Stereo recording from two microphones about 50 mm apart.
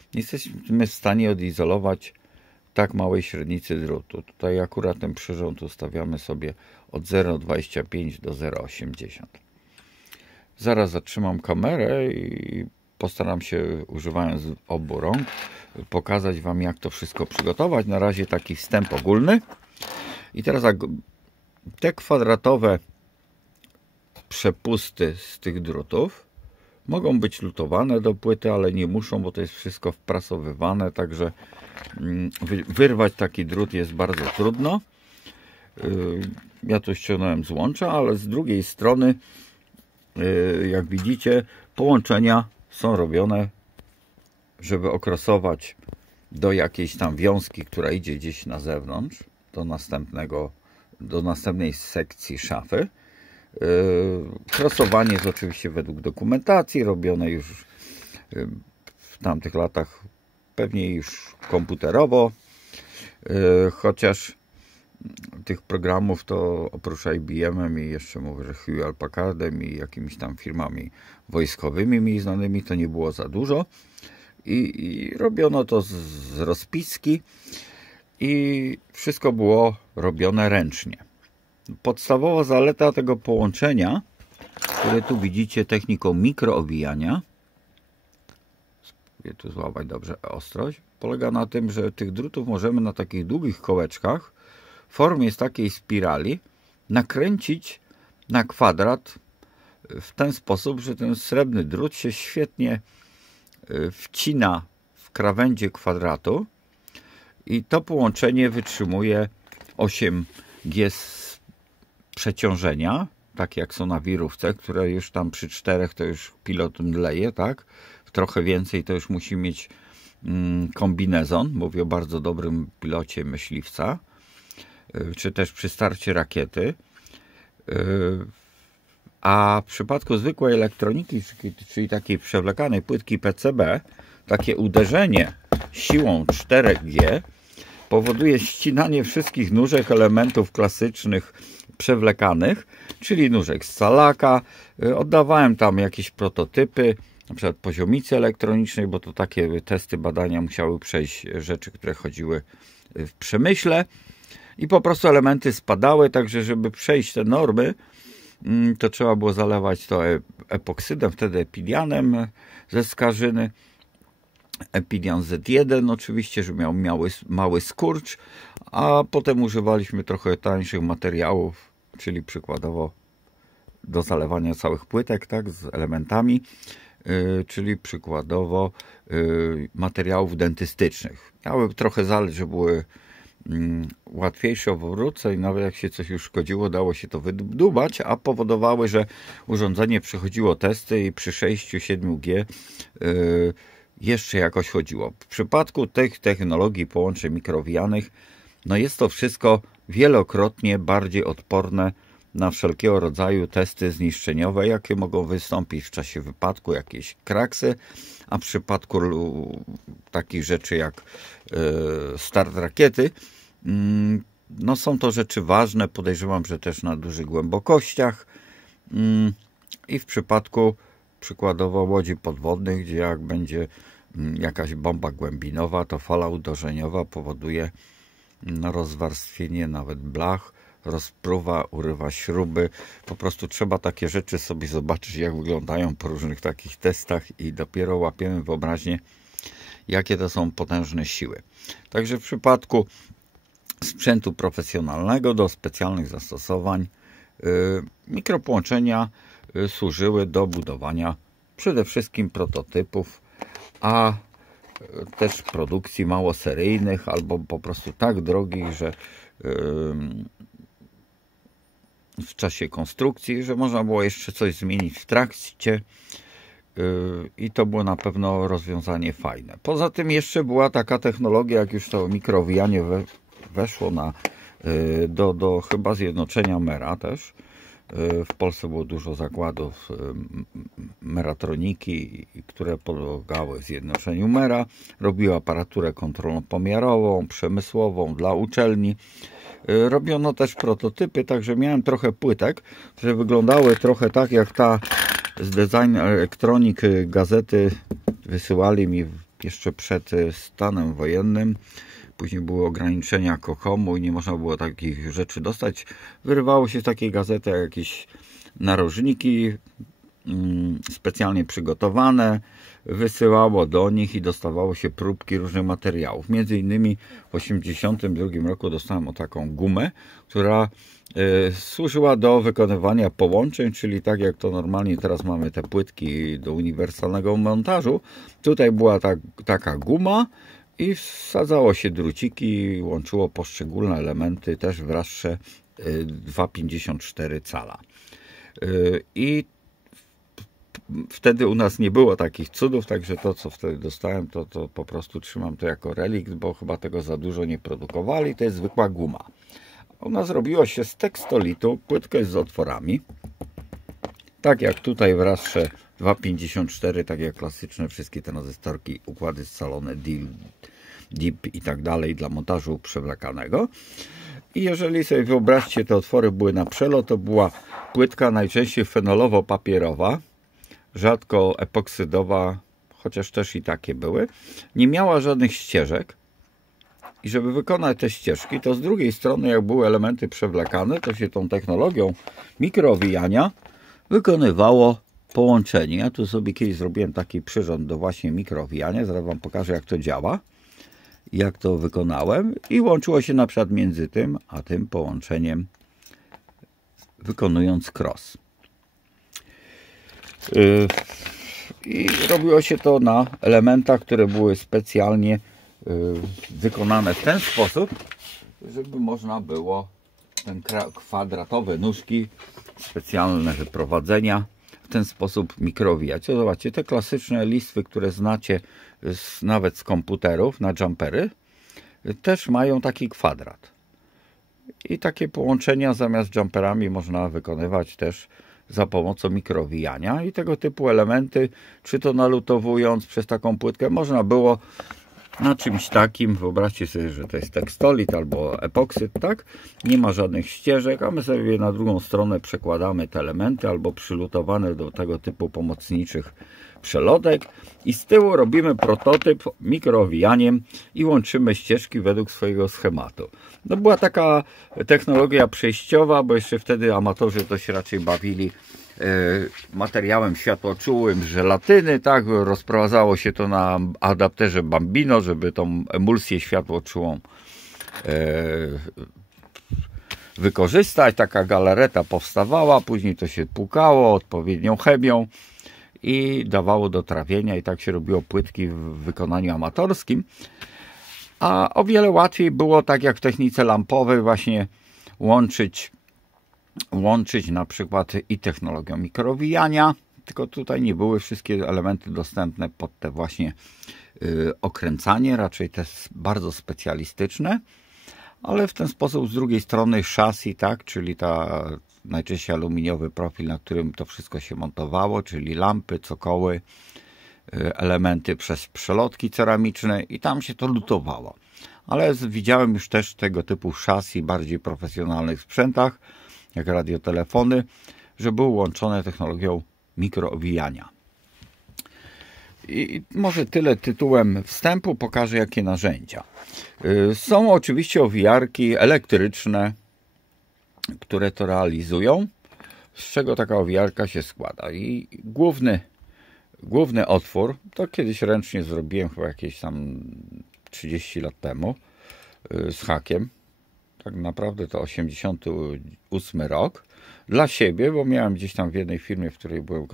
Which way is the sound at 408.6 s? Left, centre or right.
Right.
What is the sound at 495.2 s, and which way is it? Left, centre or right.
Speech, centre.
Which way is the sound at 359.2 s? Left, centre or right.
Centre.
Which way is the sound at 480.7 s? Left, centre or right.
Centre.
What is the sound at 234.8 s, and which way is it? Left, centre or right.
Speech, centre.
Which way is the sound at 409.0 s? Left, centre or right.
Right.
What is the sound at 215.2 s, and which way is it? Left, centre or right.
Speech, centre.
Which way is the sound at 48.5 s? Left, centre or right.
Right.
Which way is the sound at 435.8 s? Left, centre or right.
Centre.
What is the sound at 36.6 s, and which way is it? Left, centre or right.
Speech, right.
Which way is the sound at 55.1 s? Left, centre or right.
Right.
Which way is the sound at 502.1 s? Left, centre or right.
Centre.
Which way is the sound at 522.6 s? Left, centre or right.
Left.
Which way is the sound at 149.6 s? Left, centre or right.
Right.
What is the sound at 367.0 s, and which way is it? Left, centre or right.
Speech, centre.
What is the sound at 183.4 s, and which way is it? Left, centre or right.
Speech, right.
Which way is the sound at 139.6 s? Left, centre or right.
Centre.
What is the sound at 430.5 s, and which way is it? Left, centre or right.
Speech, right.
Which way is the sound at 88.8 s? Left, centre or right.
Centre.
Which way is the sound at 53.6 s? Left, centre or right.
Centre.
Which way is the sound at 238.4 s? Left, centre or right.
Right.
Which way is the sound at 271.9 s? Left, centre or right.
Right.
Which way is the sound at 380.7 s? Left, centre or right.
Centre.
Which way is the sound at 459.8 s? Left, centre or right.
Left.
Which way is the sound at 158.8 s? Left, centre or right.
Centre.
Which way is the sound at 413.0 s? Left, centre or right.
Right.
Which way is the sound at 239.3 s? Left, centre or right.
Centre.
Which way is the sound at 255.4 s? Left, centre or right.
Right.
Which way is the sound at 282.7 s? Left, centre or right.
Right.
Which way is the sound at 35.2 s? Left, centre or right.
Right.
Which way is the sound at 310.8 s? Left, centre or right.
Centre.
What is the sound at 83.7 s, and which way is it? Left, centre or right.
Speech, centre.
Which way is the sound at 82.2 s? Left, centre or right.
Right.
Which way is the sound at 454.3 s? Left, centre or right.
Right.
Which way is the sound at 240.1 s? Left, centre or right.
Centre.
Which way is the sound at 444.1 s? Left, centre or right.
Right.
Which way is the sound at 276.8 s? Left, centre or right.
Right.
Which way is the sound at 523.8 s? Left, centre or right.
Left.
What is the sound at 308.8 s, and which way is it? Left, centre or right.
Speech, centre.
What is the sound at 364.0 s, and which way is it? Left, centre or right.
Speech, centre.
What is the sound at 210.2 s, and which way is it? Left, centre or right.
Speech, centre.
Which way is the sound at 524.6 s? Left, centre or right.
Centre.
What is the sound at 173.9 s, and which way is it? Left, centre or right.
Speech, left.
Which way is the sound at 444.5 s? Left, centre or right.
Right.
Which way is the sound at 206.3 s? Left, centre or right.
Right.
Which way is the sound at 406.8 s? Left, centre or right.
Centre.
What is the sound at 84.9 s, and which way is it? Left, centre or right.
Speech, centre.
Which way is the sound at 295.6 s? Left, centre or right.
Centre.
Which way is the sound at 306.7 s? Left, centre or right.
Right.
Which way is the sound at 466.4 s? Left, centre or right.
Centre.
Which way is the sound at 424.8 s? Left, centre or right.
Centre.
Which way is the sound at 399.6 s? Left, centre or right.
Centre.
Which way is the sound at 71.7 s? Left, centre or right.
Centre.